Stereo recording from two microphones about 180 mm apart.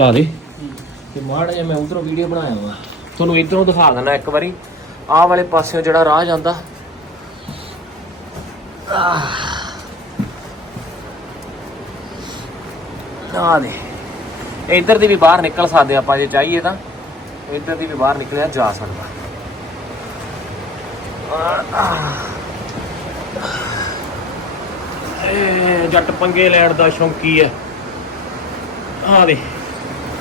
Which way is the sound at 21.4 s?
15° right (ahead or behind).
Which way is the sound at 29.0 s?
50° left (ahead or behind).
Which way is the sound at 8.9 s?
25° right (ahead or behind).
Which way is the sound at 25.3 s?
35° left (ahead or behind).